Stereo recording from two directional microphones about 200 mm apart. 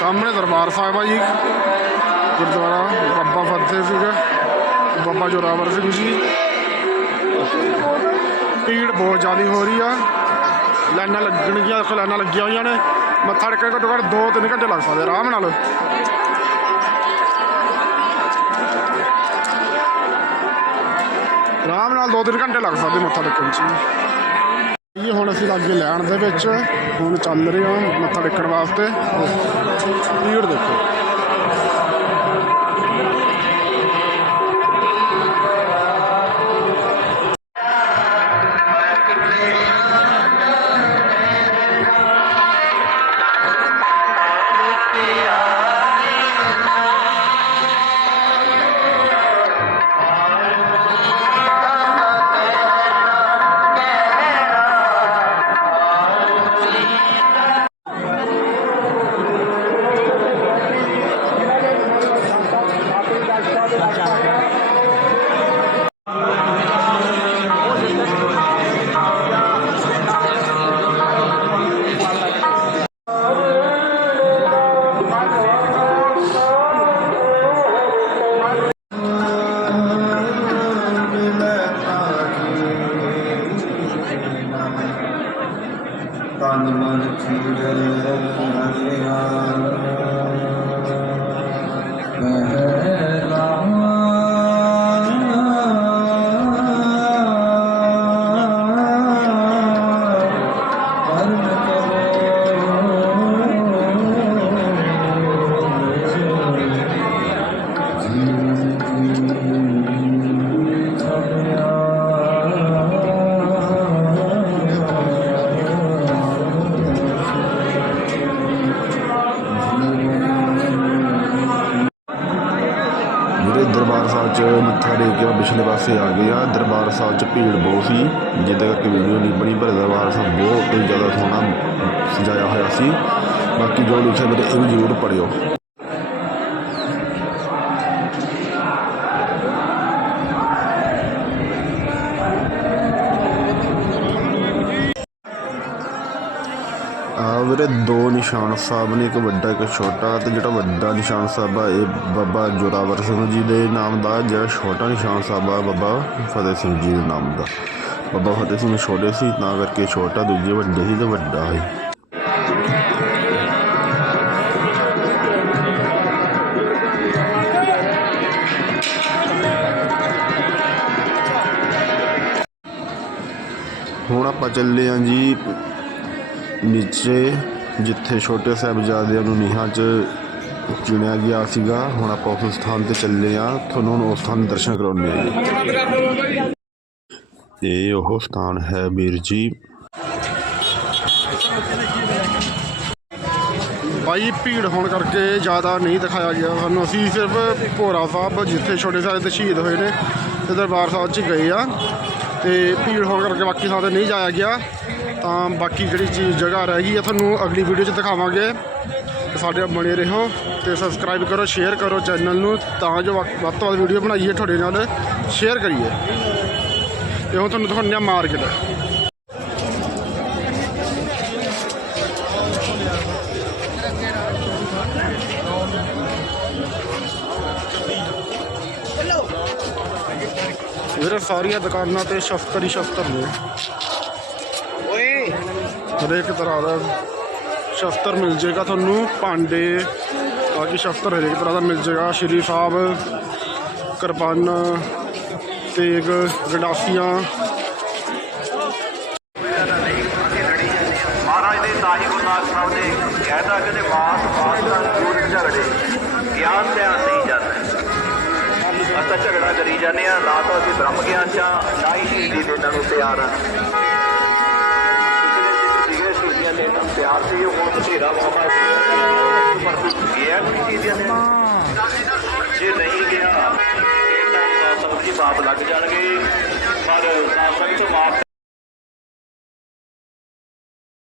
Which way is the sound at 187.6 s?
25° right (ahead or behind).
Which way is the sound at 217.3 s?
5° left (ahead or behind).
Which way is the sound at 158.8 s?
15° right (ahead or behind).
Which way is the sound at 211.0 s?
5° left (ahead or behind).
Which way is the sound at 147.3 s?
15° right (ahead or behind).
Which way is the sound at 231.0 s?
Centre (ahead or behind).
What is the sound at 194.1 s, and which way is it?
A man's voice, centre (ahead or behind).